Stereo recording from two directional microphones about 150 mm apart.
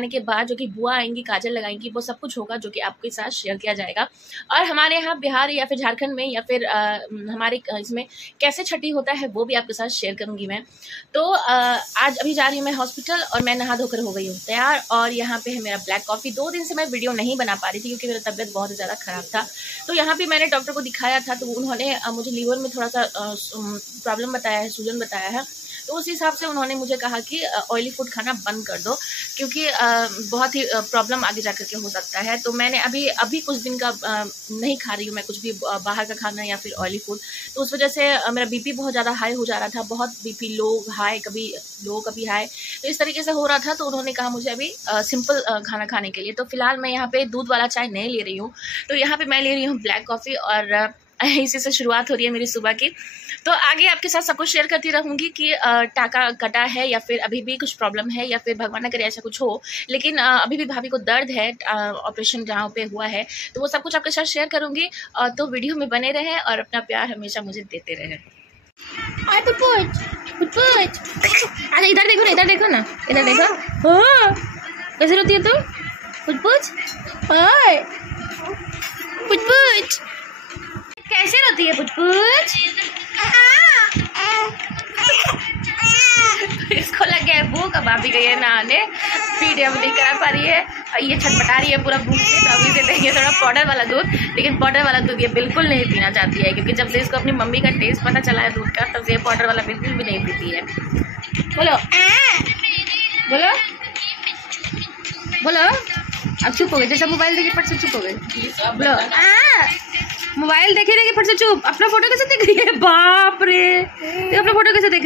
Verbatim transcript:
के बाद जो कि बुआ आएंगी, काजल लगाएंगी, वो सब कुछ होगा जो कि आपके साथ शेयर किया जाएगा। और हमारे यहाँ बिहार या फिर झारखंड में या फिर आ, हमारे इसमें कैसे छठी होता है वो भी आपके साथ शेयर करूंगी मैं। तो आ, आज अभी जा रही हूँ मैं हॉस्पिटल और मैं नहा धोकर हो गई हूँ तैयार। और यहाँ पे है मेरा ब्लैक कॉफ़ी। दो दिन से मैं वीडियो नहीं बना पा रही थी क्योंकि मेरा तबीयत बहुत ज़्यादा ख़राब था। तो यहाँ पे मैंने डॉक्टर को दिखाया था, तो उन्होंने मुझे लीवर में थोड़ा सा प्रॉब्लम बताया है, सूजन बताया है। तो उस हिसाब से उन्होंने मुझे कहा कि ऑयली फूड खाना बंद कर दो क्योंकि बहुत ही प्रॉब्लम आगे जा कर के हो सकता है। तो मैंने अभी अभी कुछ दिन का नहीं खा रही हूँ मैं कुछ भी बाहर का खाना या फिर ऑयली फूड। तो उस वजह से मेरा बीपी बहुत ज़्यादा हाई हो जा रहा था, बहुत बीपी लो हाई, कभी लो कभी हाई, तो इस तरीके से हो रहा था। तो उन्होंने कहा मुझे अभी सिंपल खाना खाने के लिए। तो फिलहाल मैं यहाँ पे दूध वाला चाय नहीं ले रही हूँ, तो यहाँ पे मैं ले रही हूँ ब्लैक कॉफ़ी और इसी से शुरुआत हो रही है मेरी सुबह की। तो आगे आपके साथ सब कुछ शेयर करती रहूँगी कि टाका कटा है या फिर अभी भी कुछ प्रॉब्लम है या फिर भगवान न करे ऐसा कुछ हो, लेकिन अभी भी भाभी को दर्द है ऑपरेशन जहाँ पे हुआ है, तो वो सब कुछ आपके साथ शेयर करूँगी। तो वीडियो में बने रहें और अपना प्यार हमेशा मुझे देते रहें। अरे इधर देखो ना, इधर देखो ना, इधर देखो, कैसे रोती है तुम? पुछ पुछ पुछ पुछ कैसे रोती है? पुछ पुछ इसको लग गया है भूख। अब भाभी गई है नहाने, फीड अब नहीं करा पा रही है और ये छटपटा रही है पूरा भूख से। तो अभी से देंगे थोड़ा पाउडर वाला दूध, लेकिन पाउडर वाला दूध ये बिल्कुल नहीं पीना चाहती है क्योंकि जब से इसको अपनी मम्मी का टेस्ट पता चला है दूध का, तब से पाउडर वाला बिल्कुल भी नहीं पीती है। बोलो बोलो बोलो। अब चुप हो गए, जैसा मोबाइल देखे फट से चुप हो गए। बोलो मोबाइल देखे देखे फट से चुप। अपना फोटो कैसे देख रही है? बाप रे, अपना फोटो कैसे देख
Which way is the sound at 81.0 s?
15° left (ahead or behind).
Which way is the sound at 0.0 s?
5° right (ahead or behind).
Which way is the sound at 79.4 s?
30° right (ahead or behind).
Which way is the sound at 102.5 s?
45° right (ahead or behind).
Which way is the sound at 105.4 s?
25° left (ahead or behind).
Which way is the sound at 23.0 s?
Centre (ahead or behind).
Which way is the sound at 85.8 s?
20° right (ahead or behind).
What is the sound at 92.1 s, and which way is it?
Baby cry, 20° right (ahead or behind).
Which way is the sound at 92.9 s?
Centre (ahead or behind).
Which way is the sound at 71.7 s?
90° right.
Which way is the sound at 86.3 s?
Centre (ahead or behind).